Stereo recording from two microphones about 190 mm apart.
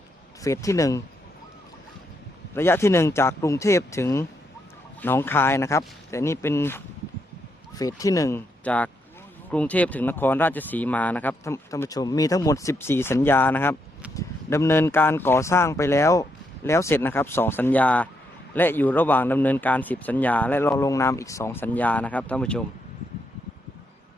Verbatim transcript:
เฟสที่หนึ่งระยะที่หนึ่งจากกรุงเทพถึงหนองคายนะครับแต่นี่เป็นเฟสที่หนึ่งจากกรุงเทพถึงนครราชสีมานะครับท่านผู้ชมมีทั้งหมดสิบสี่สัญญานะครับดำเนินการก่อสร้างไปแล้วแล้วเสร็จนะครับสองสัญญาและอยู่ระหว่างดำเนินการสิบสัญญาและรอลงนามอีกสองสัญญานะครับท่านผู้ชม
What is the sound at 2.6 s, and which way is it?
Speech, 15° left (ahead or behind).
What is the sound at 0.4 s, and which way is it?
Speech, 15° left (ahead or behind).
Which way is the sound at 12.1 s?
20° left (ahead or behind).